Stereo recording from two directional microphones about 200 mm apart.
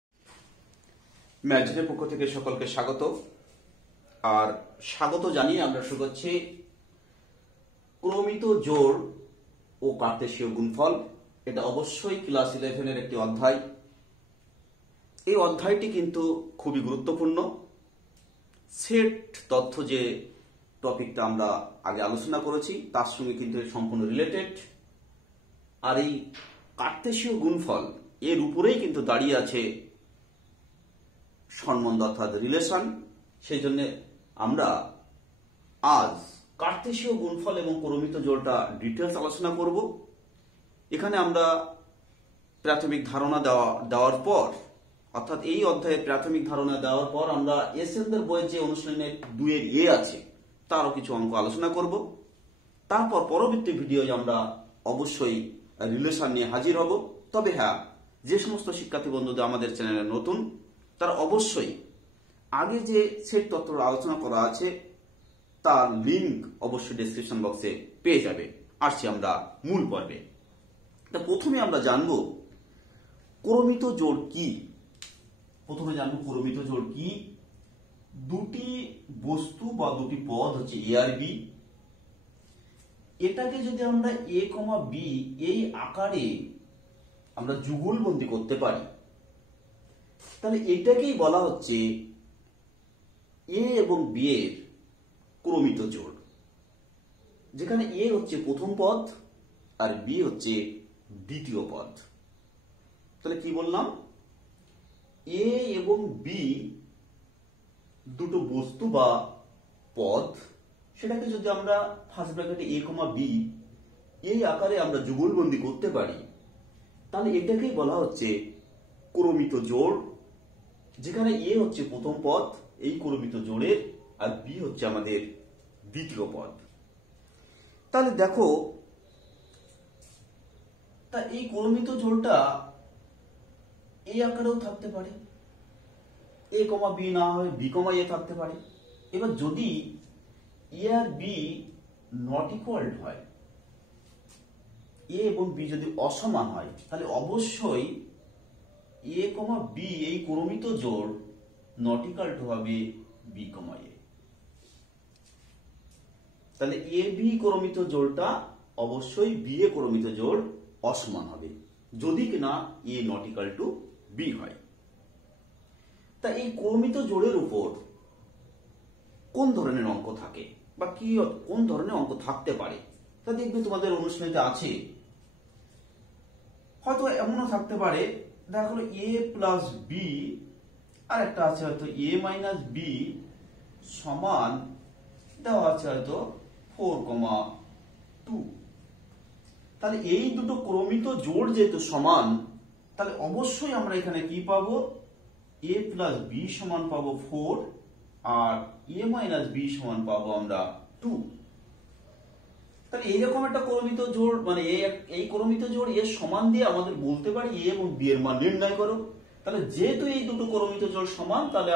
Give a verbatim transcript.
ম্যাজিনের পক্ষ থেকে সকলকে স্বাগত। আর স্বাগত জানিয়ে আমরা শুরু করছি ক্রমিত জোড় ও কার্তেশীয় গুণফল। এটা অবশ্যই ক্লাস ইলেভেনের একটি অধ্যায়। এই অধ্যায়টি কিন্তু খুবই গুরুত্বপূর্ণ। সেট তথ্য যে টপিকটা আমরা আগে আলোচনা করেছি তার সঙ্গে কিন্তু সম্পূর্ণ রিলেটেড। আর এই কার্তেশীয় গুণফল এর উপরেই কিন্তু দাঁড়িয়ে আছে সম্বন্ধ অর্থাৎ রিলেশন। সেই জন্য আমরা আজ কার্তেশীয় গুণফল এবং ক্রমিত জোড়টা ডিটেলস আলোচনা করব। এখানে আমরা প্রাথমিক ধারণা দেওয়া দেওয়ার পর অর্থাৎ এই অধ্যায়ে প্রাথমিক ধারণা দেওয়ার পর আমরা এসএনদের বইয়ের যে অনুশীলনের দুইয়ের এ আছে তারও কিছু অঙ্ক আলোচনা করব। তারপর পরবর্তী ভিডিওয় আমরা অবশ্যই রিলেশন নিয়ে হাজির হব। তবে হ্যাঁ, যে সমস্ত শিক্ষার্থী বন্ধুদের আমাদের চ্যানেলে নতুন তারা অবশ্যই আগে যে সেট তত্ত্ব আলোচনা করা আছে তার লিঙ্ক অবশ্যই ডেসক্রিপশন বক্সে পেয়ে যাবে। আসছি আমরা মূল পর্বে। প্রথমে আমরা জানব ক্রমিত জোড় কি। প্রথমে জানবো ক্রমিত জোড় কি। দুটি বস্তু বা দুটি পদ হচ্ছে এ আর বি। এটাকে যদি আমরা এ কমা বি এই আকারে আমরা যুগলবন্দি করতে পারি তাহলে এটাকেই বলা হচ্ছে এ এবং বি এর ক্রমিত জোড়, যেখানে এ হচ্ছে প্রথম পদ আর বি হচ্ছে দ্বিতীয় পদ। তাহলে কি বললাম, এ এবং বি দুটো বস্তু বা পদ, সেটাকে যদি আমরা ফার্স্ট ব্র্যাকেটে এ কমা বি এই আকারে আমরা যুগলবন্দি করতে পারি তাহলে এটাকেই বলা হচ্ছে ক্রমিত জোড়, যেখানে এ হচ্ছে প্রথম পদ এই ক্রমিত জোড়ের আর বি হচ্ছে আমাদের দ্বিতীয় পদ। তাহলে দেখো, তা এই ক্রমিত জোড়টা এই আকারেও থাকতে পারে, এ কমা বি না হয় বি কমা এ থাকতে পারে। এবার যদি এ আর বি নট ইকুয়াল হয়, এ এবং বি যদি অসমান হয় তাহলে অবশ্যই এ কমা বি এই ক্রমিত জোড় নট ইকুয়াল টু হবে বি কমা এ। তাহলে এ বি ক্রমিত জোড়টা অবশ্যই বি এ ক্রমিত জোড় অসমান হবে যদি কিনা এ নট ইকুয়াল টু বি হয়। তা এই ক্রমিত জোড়ের উপর কোন ধরনের অঙ্ক থাকে বা কি কোন ধরনের অঙ্ক থাকতে পারে তা দেখবে তোমাদের অনুশীলনীতে আছে। হয়তো এমনও থাকতে পারে, দেখো এ প্লাস বি আর একটা আছে হয়তো এ মাইনাস বি সমান দেওয়া আছে হয়তো ফোর কমা টু। তাহলে এই দুটো ক্রমিত জোড় যেহেতু সমান তাহলে অবশ্যই আমরা এখানে কি পাবো, এ প্লাস বি সমান পাবো ফোর আর এ মাইনাস বি সমান পাবো আমরা টু। তাহলে এইরকম একটা ক্রমিত জোড় মানে এই ক্রমিত জোড় এর সমান দিয়ে আমাদের বলতে পারি এ এবং বি এর মান নির্ণয় করো। তাহলে যেহেতু এই দুটো ক্রমিত জোড় সমান তাহলে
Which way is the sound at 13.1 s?
15° right (ahead or behind).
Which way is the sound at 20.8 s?
15° right (ahead or behind).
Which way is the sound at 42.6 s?
Centre (ahead or behind).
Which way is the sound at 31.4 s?
15° right (ahead or behind).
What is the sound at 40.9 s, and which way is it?
A man's voice, centre (ahead or behind).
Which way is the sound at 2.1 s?
Centre (ahead or behind).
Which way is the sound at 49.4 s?
15° right (ahead or behind).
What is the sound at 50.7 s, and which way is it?
Speech, centre (ahead or behind).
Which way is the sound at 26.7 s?
10° right (ahead or behind).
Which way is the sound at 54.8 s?
15° right (ahead or behind).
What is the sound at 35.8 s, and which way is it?
Speech, 5° right (ahead or behind).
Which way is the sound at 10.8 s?
20° right (ahead or behind).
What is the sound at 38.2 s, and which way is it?
Speech, 10° right (ahead or behind).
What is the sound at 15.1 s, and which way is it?
A man's voice, 10° right (ahead or behind).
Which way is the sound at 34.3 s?
10° right (ahead or behind).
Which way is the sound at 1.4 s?
15° right (ahead or behind).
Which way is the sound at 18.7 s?
Centre (ahead or behind).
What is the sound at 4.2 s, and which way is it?
A man's voice, 10° left (ahead or behind).